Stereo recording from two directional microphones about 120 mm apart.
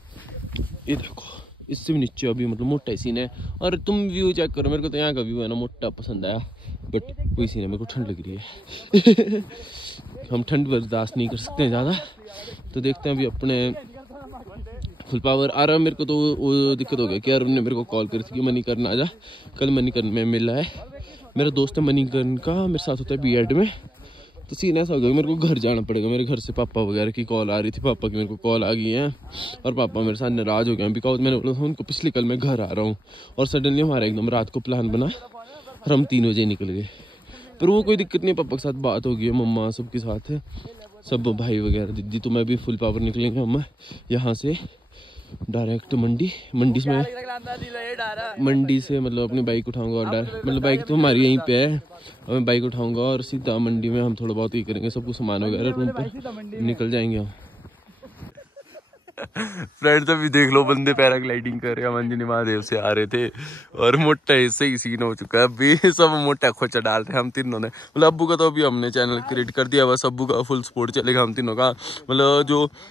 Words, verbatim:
ये देखो इससे भी नीचे अभी मतलब मोटा ही सीन है। और तुम व्यू चेक करो, मेरे को तो यहाँ का व्यू है ना मोटा पसंद आया, बट वही सीन है, मेरे को ठंड लग रही है। हम ठंड बर्दाश्त नहीं कर सकते हैं ज़्यादा, तो देखते हैं अभी अपने फुल पावर आ रहा है। मेरे को तो वो दिक्कत हो गया कि यार उन्होंने मेरे को कॉल करी थी कि मणिकर्ण आ जा, कल मणिकर्ण में मिला है, मेरा दोस्त है मणिकर्ण का, मेरे साथ होता है बी एड में। तो सीन ऐसा हो गया मेरे को घर जाना पड़ेगा, मेरे घर से पापा वगैरह की कॉल आ रही थी, पापा की मेरे को कॉल आ गई है और पापा मेरे साथ नाराज़ हो गए हैं, बिकॉज मैंने बोला था उनको पिछले कल मैं घर आ रहा हूँ, और सडनली हमारा एकदम रात को प्लान बना और हम तीन बजे निकल गए। पर वो कोई दिक्कत नहीं, पापा के साथ बात हो गई है, मम्मा सबके साथ है, सब भाई वगैरह दीदी, तो मैं भी फुल पावर निकलेंगे हम यहाँ से डायरेक्ट मंडी। मंडी से मंडी से मतलब अपनी बाइक उठाऊंगा और डायरेक्ट मतलब बाइक तो हमारी यहीं पे है, और मैं बाइक उठाऊंगा और सीधा मंडी में हम थोड़ा बहुत ही करेंगे, सब कुछ सामान वगैरह रूम पर निकल जाएंगे हम। फ्रेंड्स अभी देख लो बंदे पैराग्लाइडिंग कर रहे हैं, अंजनी महादेव से आ रहे थे और मोटा ऐसे ही सीन हो चुका है, अभी सब मोटा खोचा डाल रहे हैं हम तीनों ने। मतलब अब्बू का तो अभी हमने चैनल क्रिएट कर दिया, बस अब्बू का फुल सपोर्ट चलेगा हम तीनों का। मतलब जो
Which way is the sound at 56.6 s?
40° left (ahead or behind).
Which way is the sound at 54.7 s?
40° left (ahead or behind).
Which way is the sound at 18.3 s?
45° left (ahead or behind).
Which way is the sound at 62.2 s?
20° left (ahead or behind).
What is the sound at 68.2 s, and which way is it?
Speech, 45° left (ahead or behind).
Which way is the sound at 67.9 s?
35° left (ahead or behind).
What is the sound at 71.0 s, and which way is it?
Speech, 30° left (ahead or behind).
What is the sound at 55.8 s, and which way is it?
Speech, 10° right (ahead or behind).